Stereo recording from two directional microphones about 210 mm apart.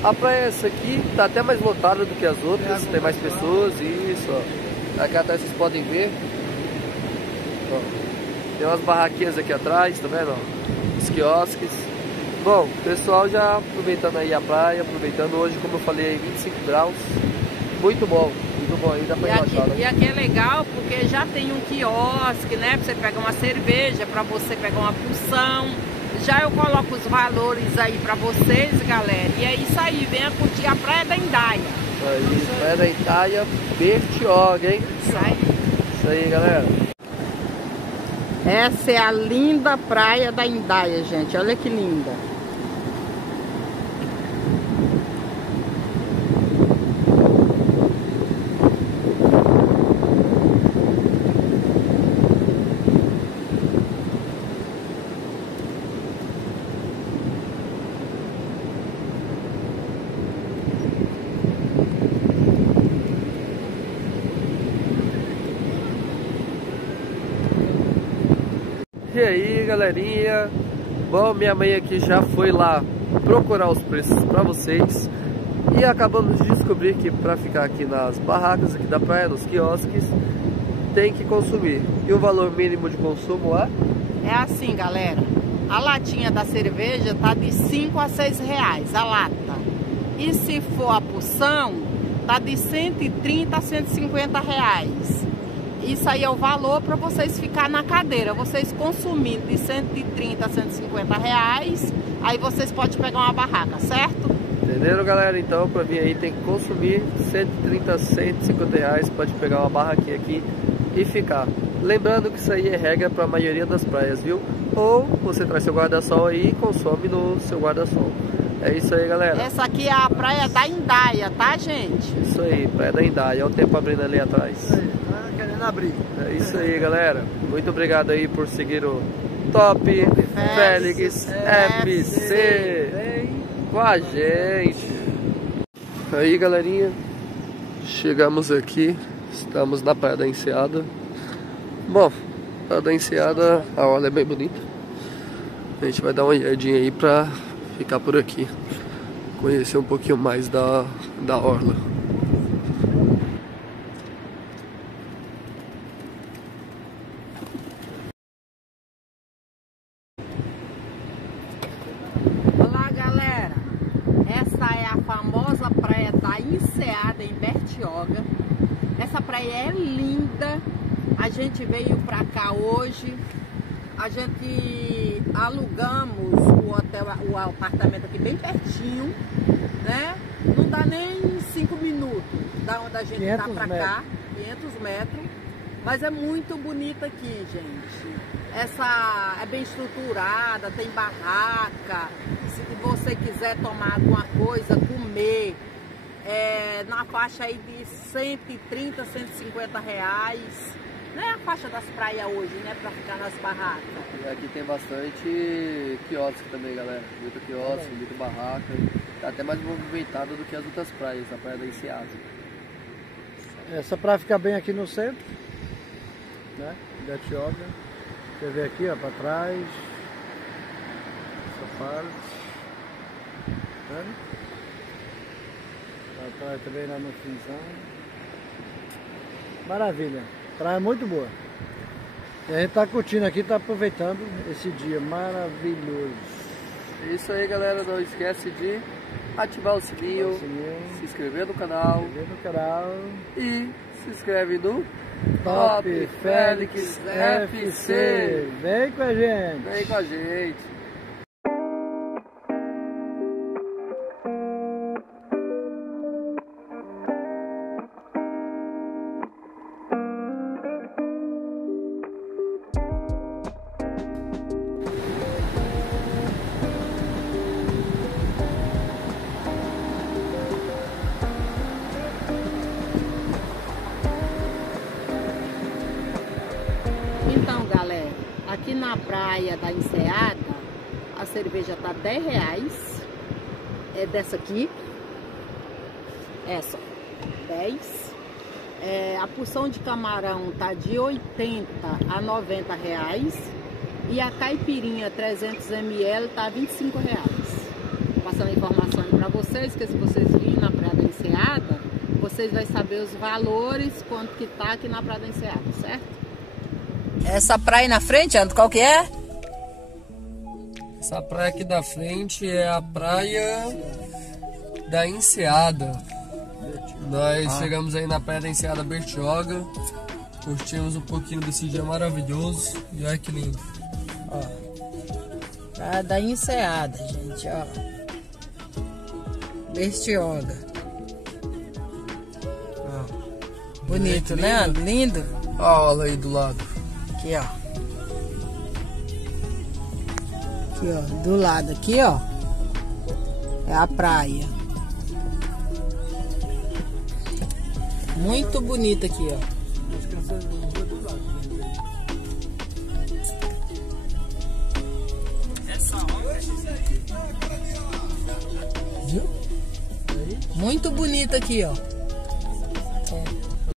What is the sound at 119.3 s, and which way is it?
Speech, centre (ahead or behind).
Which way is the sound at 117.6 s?
10° right (ahead or behind).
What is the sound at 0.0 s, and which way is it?
Speech, 10° right (ahead or behind).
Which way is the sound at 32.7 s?
15° right (ahead or behind).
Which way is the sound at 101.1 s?
Centre (ahead or behind).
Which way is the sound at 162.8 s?
20° left (ahead or behind).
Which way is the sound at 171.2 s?
20° left (ahead or behind).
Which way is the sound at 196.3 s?
15° left (ahead or behind).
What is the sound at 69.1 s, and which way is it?
Speech, 10° right (ahead or behind).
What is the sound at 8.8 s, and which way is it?
Speech, 10° right (ahead or behind).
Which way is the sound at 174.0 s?
20° left (ahead or behind).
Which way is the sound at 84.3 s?
Centre (ahead or behind).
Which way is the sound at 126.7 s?
10° right (ahead or behind).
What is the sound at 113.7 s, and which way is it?
Speech, 10° right (ahead or behind).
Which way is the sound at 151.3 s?
5° left (ahead or behind).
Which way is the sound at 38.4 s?
5° right (ahead or behind).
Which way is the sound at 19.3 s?
Centre (ahead or behind).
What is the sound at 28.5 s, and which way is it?
Speech, 5° left (ahead or behind).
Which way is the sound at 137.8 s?
20° left (ahead or behind).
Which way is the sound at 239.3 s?
10° left (ahead or behind).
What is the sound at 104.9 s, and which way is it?
Speech, 10° right (ahead or behind).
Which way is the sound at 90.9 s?
Centre (ahead or behind).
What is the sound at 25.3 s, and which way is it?
Speech, centre (ahead or behind).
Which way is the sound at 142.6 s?
5° left (ahead or behind).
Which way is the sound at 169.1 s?
20° left (ahead or behind).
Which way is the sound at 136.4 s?
15° left (ahead or behind).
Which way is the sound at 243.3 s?
10° left (ahead or behind).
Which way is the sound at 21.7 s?
5° left (ahead or behind).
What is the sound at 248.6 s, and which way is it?
Speech, 5° right (ahead or behind).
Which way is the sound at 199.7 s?
15° left (ahead or behind).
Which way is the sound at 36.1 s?
15° right (ahead or behind).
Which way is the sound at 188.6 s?
15° left (ahead or behind).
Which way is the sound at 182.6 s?
15° left (ahead or behind).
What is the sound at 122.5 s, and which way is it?
Speech, 10° right (ahead or behind).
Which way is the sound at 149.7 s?
10° right (ahead or behind).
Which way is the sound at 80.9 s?
10° right (ahead or behind).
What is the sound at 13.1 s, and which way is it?
Speech, 10° right (ahead or behind).